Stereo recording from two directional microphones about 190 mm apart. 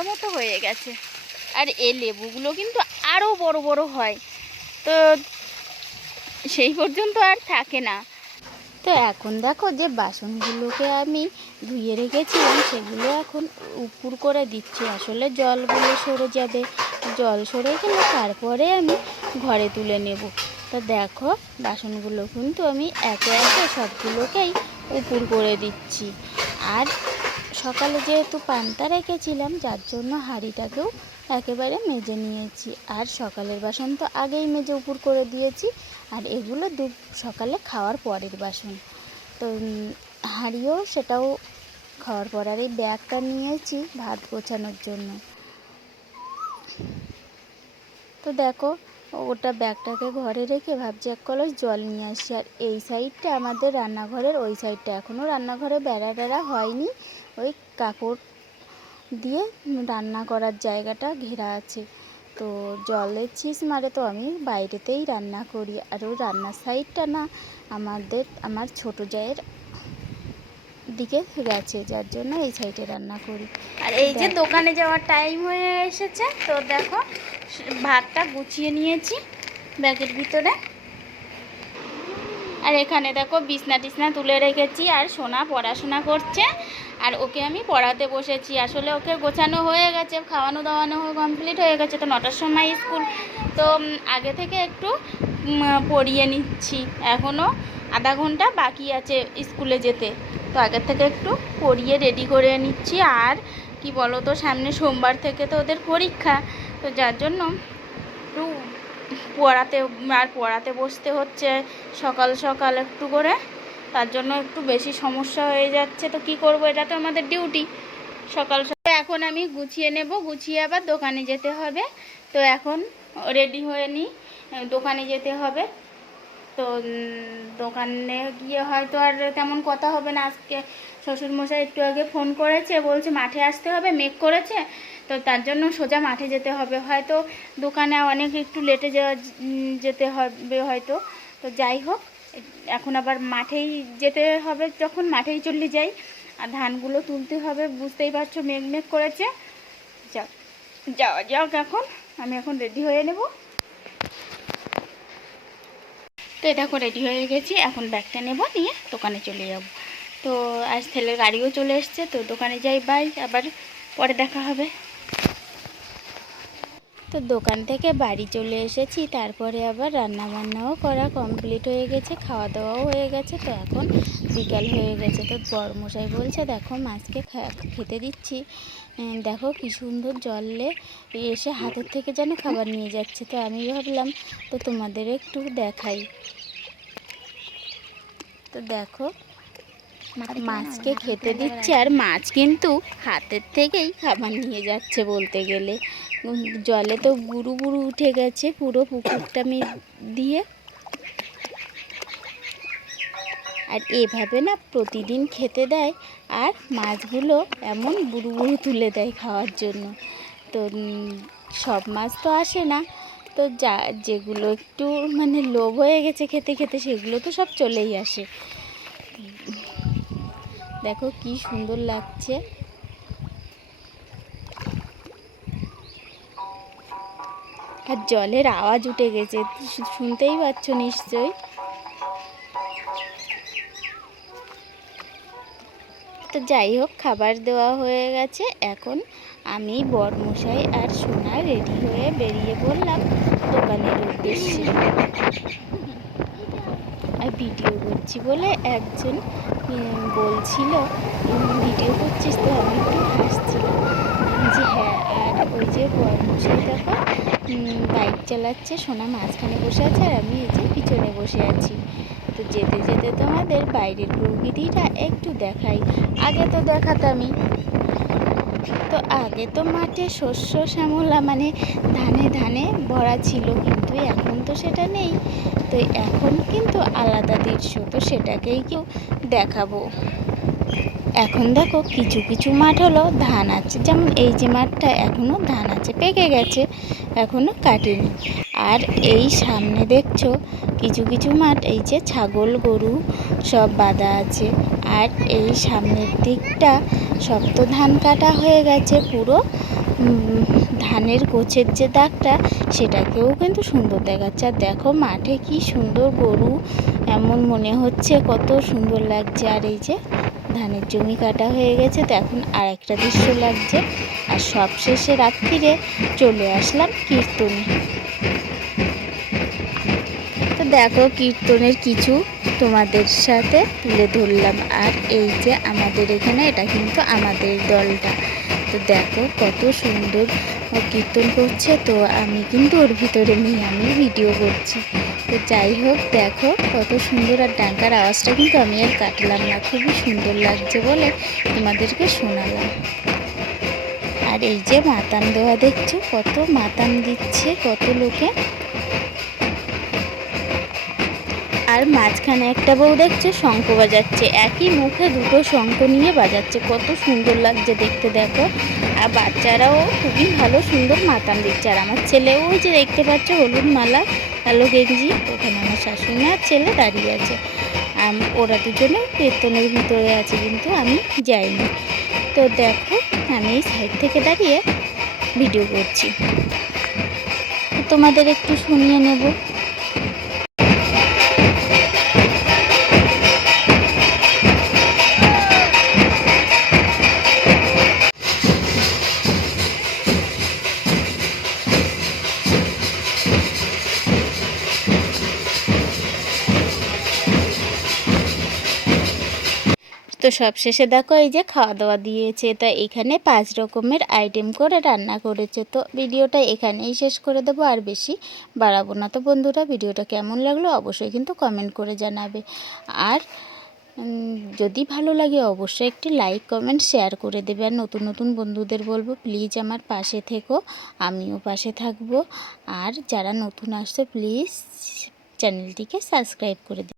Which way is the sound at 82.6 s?
Centre (ahead or behind).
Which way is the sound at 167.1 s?
25° right (ahead or behind).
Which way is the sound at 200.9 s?
35° left (ahead or behind).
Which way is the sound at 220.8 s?
25° right (ahead or behind).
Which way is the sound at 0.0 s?
Centre (ahead or behind).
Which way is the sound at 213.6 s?
25° right (ahead or behind).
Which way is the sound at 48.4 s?
15° right (ahead or behind).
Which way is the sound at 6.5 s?
5° left (ahead or behind).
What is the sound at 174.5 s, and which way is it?
Speech, 25° right (ahead or behind).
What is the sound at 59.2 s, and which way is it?
Speech, 15° right (ahead or behind).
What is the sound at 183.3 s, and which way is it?
Speech, 25° right (ahead or behind).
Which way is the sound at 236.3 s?
40° right (ahead or behind).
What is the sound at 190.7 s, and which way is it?
Speech, 20° right (ahead or behind).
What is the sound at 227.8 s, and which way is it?
Speech, 30° right (ahead or behind).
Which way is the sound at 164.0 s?
10° right (ahead or behind).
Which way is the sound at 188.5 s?
15° right (ahead or behind).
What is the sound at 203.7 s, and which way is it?
Speech, 35° right (ahead or behind).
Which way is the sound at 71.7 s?
20° right (ahead or behind).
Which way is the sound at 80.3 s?
15° right (ahead or behind).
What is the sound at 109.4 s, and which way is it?
A woman's voice, centre (ahead or behind).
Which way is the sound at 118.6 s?
5° left (ahead or behind).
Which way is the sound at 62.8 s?
15° right (ahead or behind).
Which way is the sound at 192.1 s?
50° right (ahead or behind).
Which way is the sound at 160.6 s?
Centre (ahead or behind).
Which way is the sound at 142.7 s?
10° left (ahead or behind).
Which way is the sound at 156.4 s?
Centre (ahead or behind).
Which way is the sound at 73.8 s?
5° right (ahead or behind).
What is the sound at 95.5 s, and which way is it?
A woman's voice, 10° left (ahead or behind).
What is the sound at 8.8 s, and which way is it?
Speech, 25° right (ahead or behind).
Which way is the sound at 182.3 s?
10° right (ahead or behind).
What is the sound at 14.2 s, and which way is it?
Speech, 25° right (ahead or behind).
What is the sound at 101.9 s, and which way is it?
A woman's voice, centre (ahead or behind).